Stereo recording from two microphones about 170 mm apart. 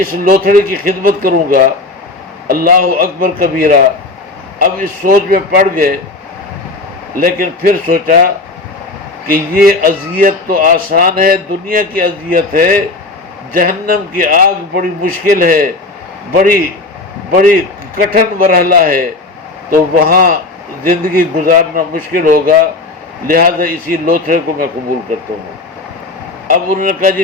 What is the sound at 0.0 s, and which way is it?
Speech, 60° right (ahead or behind).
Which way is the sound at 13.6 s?
55° right (ahead or behind).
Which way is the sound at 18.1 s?
60° right (ahead or behind).